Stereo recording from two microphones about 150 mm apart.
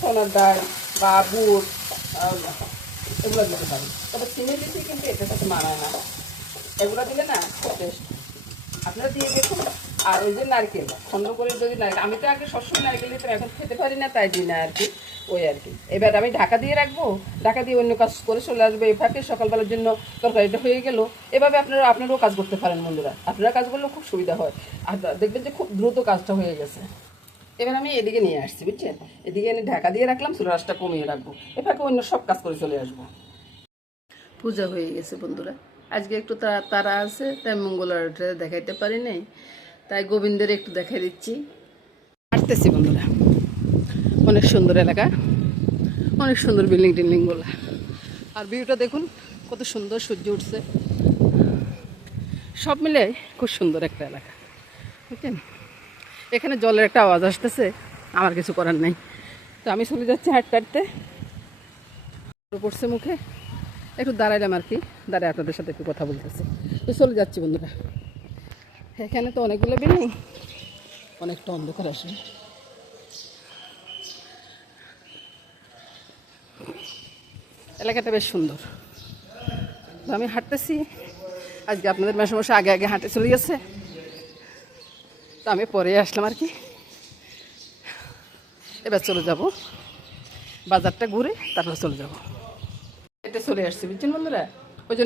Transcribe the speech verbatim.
ছোলার ডাল বা বুট এগুলো দিতে পারি, তবে চিনি দিতে কিন্তু এটার সাথে মানায় না, এগুলো দিলে না টেস্ট। আপনারা দিয়ে দেখুন। আর ওই যে নারকেল খন্ড করে যদি নারকেল, আমি তো আগে সবসময় নারকেল দিতে এখন খেতে পারি না, তাই দিই না আর কি, ওই আর কি। এবার আমি ঢাকা দিয়ে রাখবো, ঢাকা দিয়ে অন্য কাজ করে চলে আসবো, এই ফাঁকে সকালবেলার জন্য তরকারিটা হয়ে গেল। এভাবে আপনারা আপনারাও কাজ করতে পারেন বন্ধুরা, আপনারা কাজ করলেও খুব সুবিধা হয়, আর দেখবেন যে খুব দ্রুত কাজটা হয়ে গেছে। এবার আমি এদিকে নিয়ে আসছি, বুঝছেন, এদিকে এনে ঢাকা দিয়ে রাখলাম, চুলা আঁচটা কমিয়ে রাখবো, এ ফাঁকে অন্য সব কাজ করে চলে আসবো। পূজা হয়ে গেছে বন্ধুরা, আজকে একটু তারা আছে, তাই মঙ্গলারটা দেখাইতে পারি নাই, তাই গোবিন্দের একটু দেখাই দিচ্ছি। হাঁটতেছি বন্ধুরা, অনেক সুন্দর এলাকা, অনেক সুন্দর বিল্ডিং টিল্ডিংগুলো, আর ভিউটা দেখুন কত সুন্দর, সূর্য উঠছে, সব মিলে খুব সুন্দর একটা এলাকা, বুঝছেন। এখানে জলের একটা আওয়াজ আসতেছে, আমার কিছু করার নাই, তো আমি চলে যাচ্ছি হাঁটতে হাঁটতে। পড়ছে মুখে, একটু দাঁড়াইলাম আর কি, দাঁড়ায় আপনাদের সাথে একটু কথা বলতেছি, তো চলে যাচ্ছি বন্ধুরা। এখানে তো অনেকগুলো বিল্ডিং, অনেকটা অন্ধকার আসবে। এলাকাটা বেশ সুন্দর, তো আমি হাঁটতেছি। আজকে আপনাদের মেশামশাই আগে আগে হাঁটে চলে গেছে, তো আমি পরে আসলাম আর কি। এবার চলে যাব বাজারটা ঘুরে, তারপর চলে যাব। এটা চলে আসছি, বুঝছেন বন্ধুরা। ওই জন্য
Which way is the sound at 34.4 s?
15° left (ahead or behind).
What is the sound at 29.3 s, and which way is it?
A woman's voice, 30° left (ahead or behind).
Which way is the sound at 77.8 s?
15° left (ahead or behind).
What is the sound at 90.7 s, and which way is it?
A woman's voice, centre (ahead or behind).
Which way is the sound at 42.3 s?
Centre (ahead or behind).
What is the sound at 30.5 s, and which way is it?
Speech, 5° left (ahead or behind).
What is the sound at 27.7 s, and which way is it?
A woman's voice, 35° left (ahead or behind).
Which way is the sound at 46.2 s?
15° left (ahead or behind).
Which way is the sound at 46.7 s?
5° right (ahead or behind).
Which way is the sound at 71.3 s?
40° left (ahead or behind).